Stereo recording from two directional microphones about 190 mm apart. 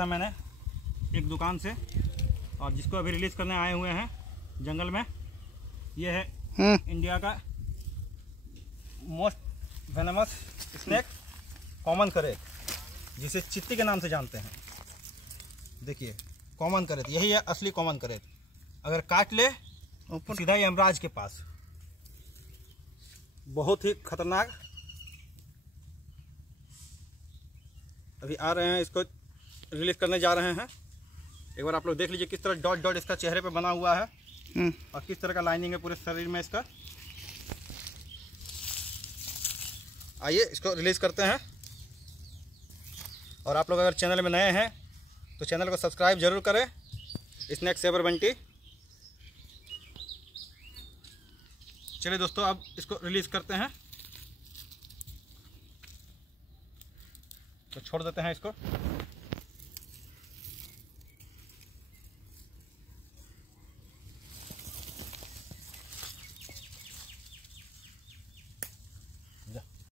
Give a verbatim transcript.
मैंने एक दुकान से, और जिसको अभी रिलीज करने आए हुए हैं जंगल में। ये है इंडिया का most venomous snake common crate, जिसे चित्ती के नाम से जानते हैं। देखिए कॉमन करेट, यही है असली कॉमन करेट। अगर काट ले तो सीधा ही यमराज के पास। बहुत ही खतरनाक। अभी आ रहे हैं, इसको रिलीज करने जा रहे हैं। एक बार आप लोग देख लीजिए किस तरह डॉट डॉट इसका चेहरे पे बना हुआ है और किस तरह का लाइनिंग है पूरे शरीर में इसका। आइए इसको रिलीज करते हैं। और आप लोग अगर चैनल में नए हैं तो चैनल को सब्सक्राइब जरूर करें, स्नेक सेवर बंटी। चलिए दोस्तों, अब इसको रिलीज करते हैं। तो छोड़ देते हैं इसको।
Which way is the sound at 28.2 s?
15° left (ahead or behind).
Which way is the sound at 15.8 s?
20° left (ahead or behind).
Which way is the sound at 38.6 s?
5° left (ahead or behind).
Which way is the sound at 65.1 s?
35° right (ahead or behind).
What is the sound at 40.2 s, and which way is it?
Speech, 15° left (ahead or behind).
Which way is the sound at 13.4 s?
15° left (ahead or behind).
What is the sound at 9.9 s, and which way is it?
Speech, 30° left (ahead or behind).